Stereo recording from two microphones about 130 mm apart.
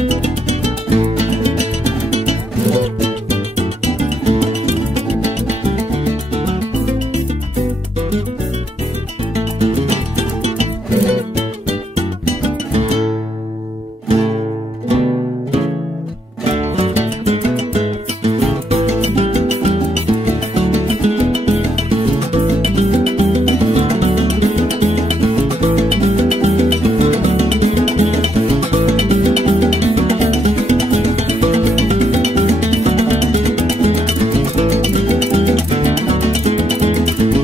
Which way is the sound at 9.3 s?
55° right (ahead or behind).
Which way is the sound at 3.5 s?
60° right (ahead or behind).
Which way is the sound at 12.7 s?
55° right (ahead or behind).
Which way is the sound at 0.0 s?
60° right (ahead or behind).